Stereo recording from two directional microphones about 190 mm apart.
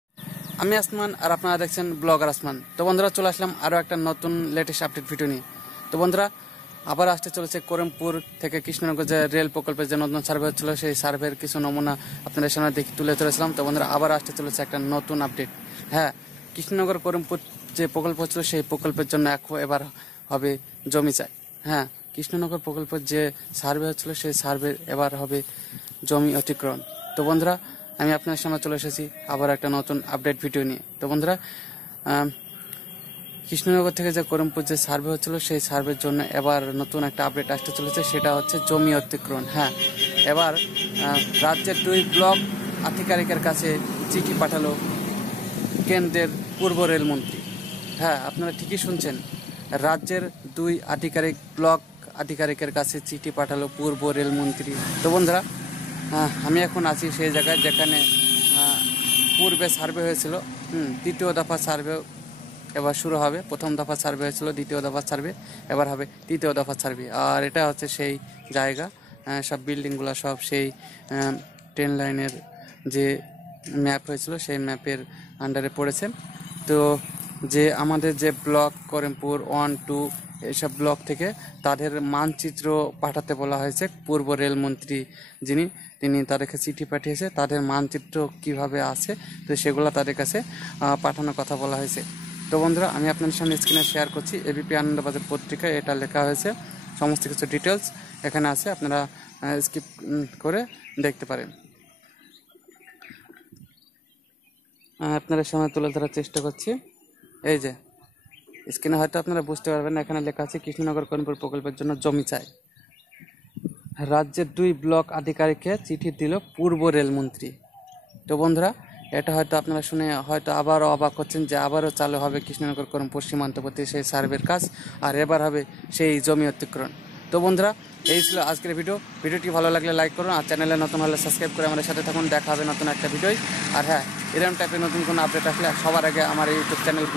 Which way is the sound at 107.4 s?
10° left (ahead or behind).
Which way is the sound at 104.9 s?
Centre (ahead or behind).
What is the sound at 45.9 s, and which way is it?
Speech, 5° left (ahead or behind).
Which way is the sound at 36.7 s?
20° left (ahead or behind).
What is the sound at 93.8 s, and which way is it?
Speech, 5° left (ahead or behind).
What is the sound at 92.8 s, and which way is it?
Speech, 10° left (ahead or behind).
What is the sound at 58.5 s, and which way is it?
Vehicle, 25° left (ahead or behind).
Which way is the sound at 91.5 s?
15° left (ahead or behind).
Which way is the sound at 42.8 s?
5° left (ahead or behind).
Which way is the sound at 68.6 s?
10° left (ahead or behind).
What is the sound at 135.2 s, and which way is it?
Speech, 30° left (ahead or behind).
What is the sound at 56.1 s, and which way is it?
Speech, 5° left (ahead or behind).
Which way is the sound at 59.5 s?
10° left (ahead or behind).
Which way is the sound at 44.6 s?
30° left (ahead or behind).